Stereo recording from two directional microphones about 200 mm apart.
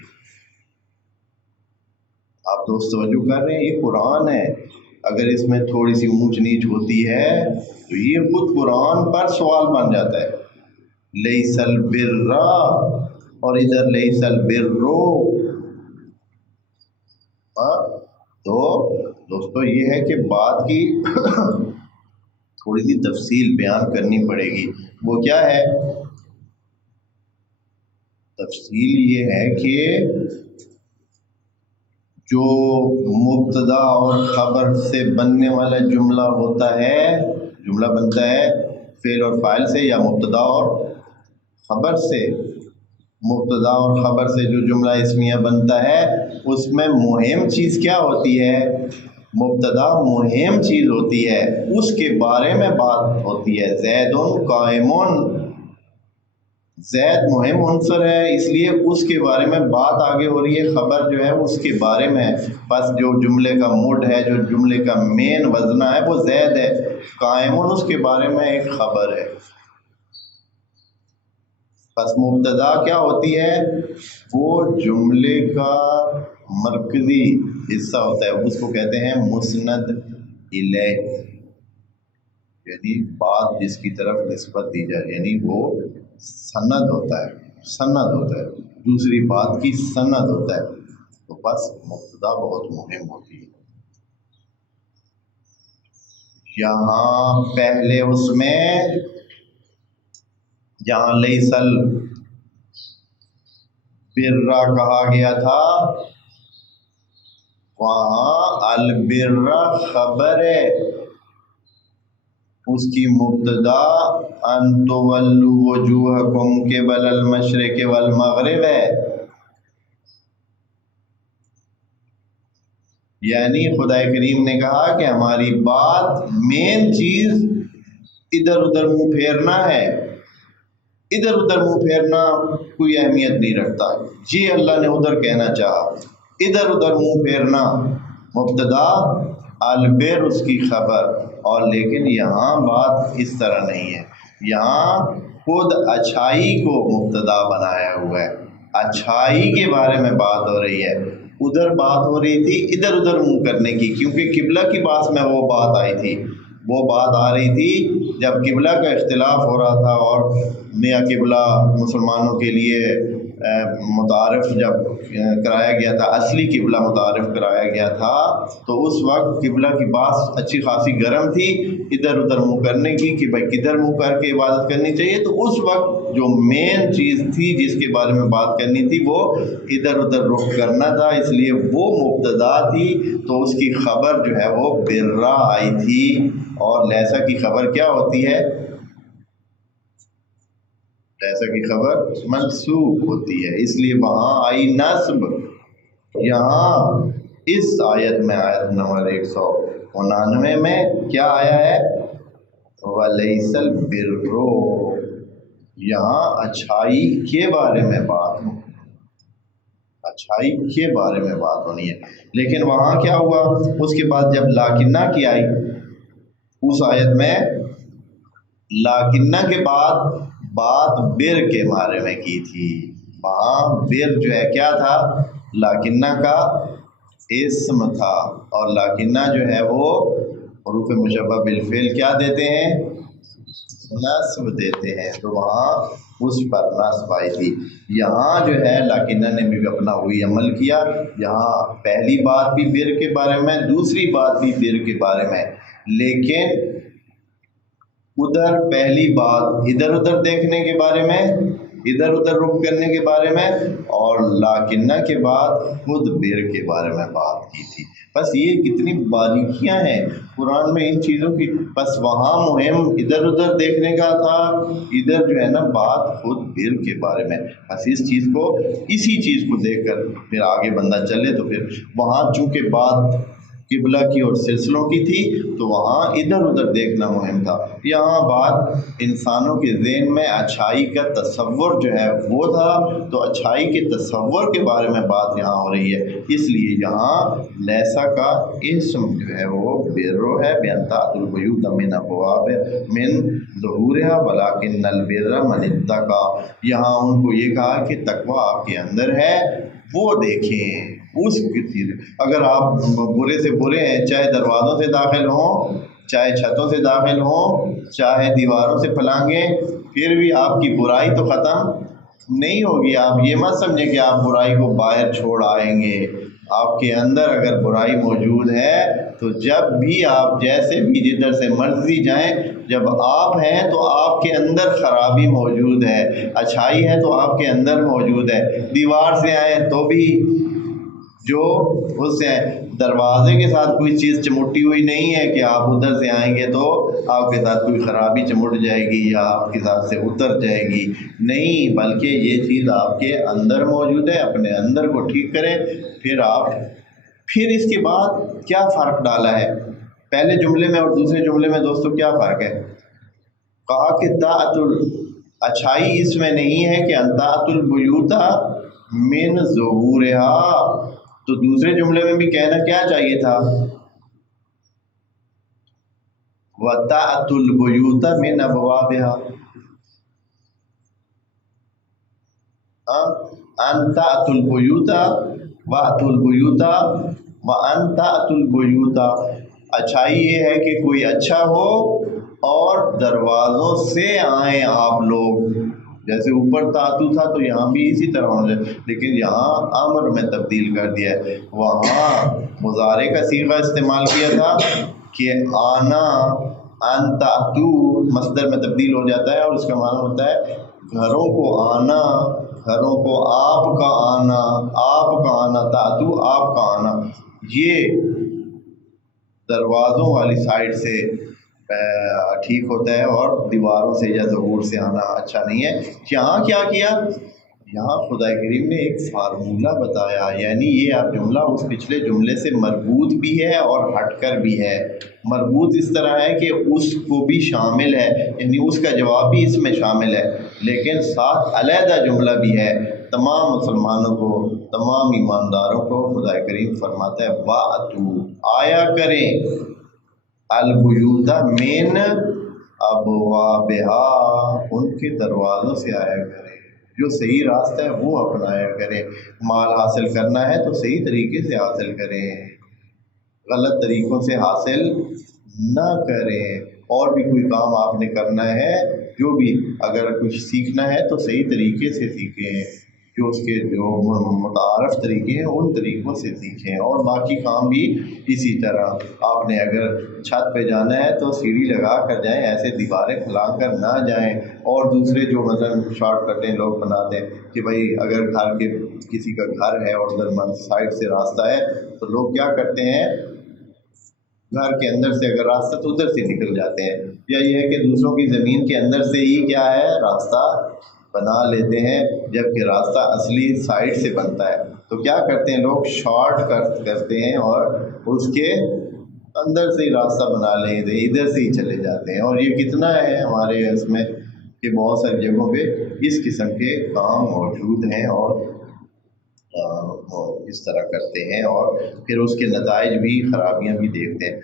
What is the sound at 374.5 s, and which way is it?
Speech, 35° left (ahead or behind).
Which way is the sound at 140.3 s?
35° left (ahead or behind).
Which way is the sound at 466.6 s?
35° left (ahead or behind).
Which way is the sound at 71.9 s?
35° left (ahead or behind).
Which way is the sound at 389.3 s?
35° left (ahead or behind).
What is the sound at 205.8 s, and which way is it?
A man's voice, 35° left (ahead or behind).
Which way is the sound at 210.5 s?
35° left (ahead or behind).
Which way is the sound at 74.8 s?
35° left (ahead or behind).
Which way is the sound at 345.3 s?
35° left (ahead or behind).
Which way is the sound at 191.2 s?
35° left (ahead or behind).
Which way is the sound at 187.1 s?
35° left (ahead or behind).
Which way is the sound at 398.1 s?
35° left (ahead or behind).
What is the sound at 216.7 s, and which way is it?
A man's voice, 35° left (ahead or behind).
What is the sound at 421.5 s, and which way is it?
A man's voice, 35° left (ahead or behind).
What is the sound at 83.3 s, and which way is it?
A man's voice, 35° left (ahead or behind).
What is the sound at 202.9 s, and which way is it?
A man's voice, 35° left (ahead or behind).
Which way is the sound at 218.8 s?
35° left (ahead or behind).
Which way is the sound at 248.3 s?
35° left (ahead or behind).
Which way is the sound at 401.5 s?
35° left (ahead or behind).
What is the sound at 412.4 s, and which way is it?
Speech, 35° left (ahead or behind).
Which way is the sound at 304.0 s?
35° left (ahead or behind).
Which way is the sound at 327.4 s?
35° left (ahead or behind).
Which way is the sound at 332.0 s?
35° left (ahead or behind).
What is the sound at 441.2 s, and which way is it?
A man's voice, 35° left (ahead or behind).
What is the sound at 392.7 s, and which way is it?
Speech, 35° left (ahead or behind).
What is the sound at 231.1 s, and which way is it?
A man's voice, 35° left (ahead or behind).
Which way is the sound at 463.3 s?
35° left (ahead or behind).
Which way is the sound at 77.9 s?
35° left (ahead or behind).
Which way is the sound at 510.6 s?
40° left (ahead or behind).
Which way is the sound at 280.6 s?
35° left (ahead or behind).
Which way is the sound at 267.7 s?
40° left (ahead or behind).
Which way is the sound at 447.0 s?
35° left (ahead or behind).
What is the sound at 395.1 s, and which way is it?
Speech, 35° left (ahead or behind).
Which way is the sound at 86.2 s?
35° left (ahead or behind).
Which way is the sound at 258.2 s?
35° left (ahead or behind).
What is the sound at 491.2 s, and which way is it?
A man's voice, 35° left (ahead or behind).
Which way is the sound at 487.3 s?
35° left (ahead or behind).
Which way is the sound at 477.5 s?
35° left (ahead or behind).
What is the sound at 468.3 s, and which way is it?
A man's voice, 35° left (ahead or behind).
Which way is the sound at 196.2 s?
40° left (ahead or behind).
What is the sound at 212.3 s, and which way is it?
A man's voice, 35° left (ahead or behind).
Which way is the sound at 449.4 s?
35° left (ahead or behind).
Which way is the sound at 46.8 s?
35° left (ahead or behind).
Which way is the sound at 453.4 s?
35° left (ahead or behind).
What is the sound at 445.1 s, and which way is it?
A man's voice, 35° left (ahead or behind).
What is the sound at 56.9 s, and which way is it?
A man's voice, 35° left (ahead or behind).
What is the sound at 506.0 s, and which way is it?
A man's voice, 35° left (ahead or behind).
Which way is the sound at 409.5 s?
40° left (ahead or behind).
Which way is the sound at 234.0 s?
35° left (ahead or behind).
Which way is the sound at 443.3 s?
35° left (ahead or behind).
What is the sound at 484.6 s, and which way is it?
A man's voice, 35° left (ahead or behind).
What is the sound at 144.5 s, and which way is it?
A man's voice, 35° left (ahead or behind).